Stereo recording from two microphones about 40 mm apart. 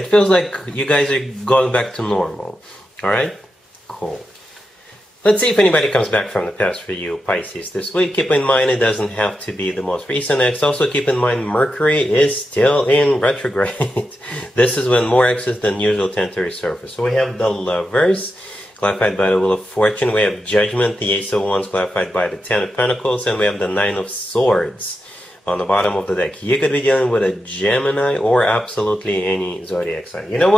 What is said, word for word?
It feels like you guys are going back to normal. Alright? Cool. Let's see if anybody comes back from the past for you, Pisces, this week. Keep in mind it doesn't have to be the most recent ex. Also keep in mind Mercury is still in retrograde. This is when more exes than usual tend to resurface. So we have the Lovers, clarified by the Wheel of Fortune. We have Judgment, the Ace of Wands, clarified by the Ten of Pentacles. And we have the Nine of Swords on the bottom of the deck. You could be dealing with a Gemini or absolutely any zodiac sign. You know what?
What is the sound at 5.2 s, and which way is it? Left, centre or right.
Speech, left.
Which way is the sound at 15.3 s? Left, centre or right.
Left.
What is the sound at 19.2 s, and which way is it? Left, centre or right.
Speech, left.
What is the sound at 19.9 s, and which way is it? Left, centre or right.
Speech, left.